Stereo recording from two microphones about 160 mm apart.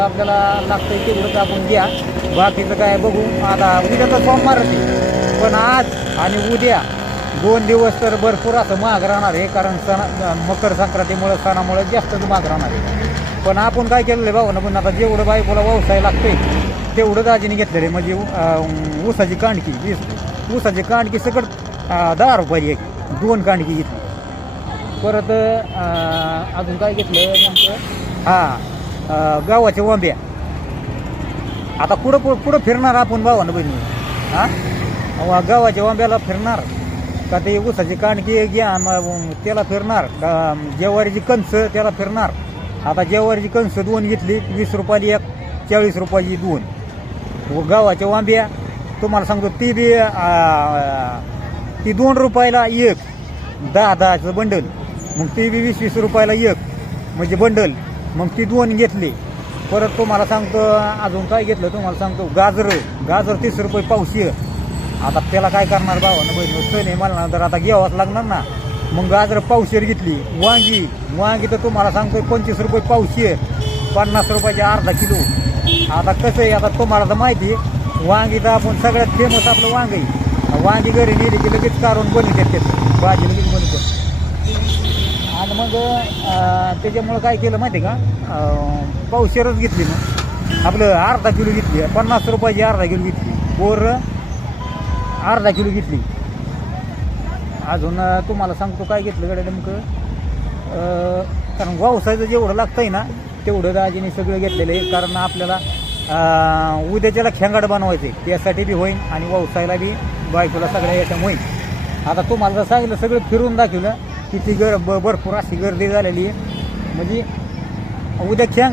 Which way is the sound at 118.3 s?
20° right (ahead or behind).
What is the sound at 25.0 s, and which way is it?
Speech, 25° right (ahead or behind).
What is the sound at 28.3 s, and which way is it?
Speech, 20° right (ahead or behind).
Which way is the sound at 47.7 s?
20° right (ahead or behind).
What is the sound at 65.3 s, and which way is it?
Speech, 15° right (ahead or behind).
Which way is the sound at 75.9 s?
15° right (ahead or behind).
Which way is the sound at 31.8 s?
20° right (ahead or behind).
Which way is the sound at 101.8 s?
15° right (ahead or behind).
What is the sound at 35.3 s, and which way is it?
Speech, 20° right (ahead or behind).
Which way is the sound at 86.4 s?
25° right (ahead or behind).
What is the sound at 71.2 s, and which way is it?
Speech, 20° right (ahead or behind).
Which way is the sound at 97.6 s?
20° right (ahead or behind).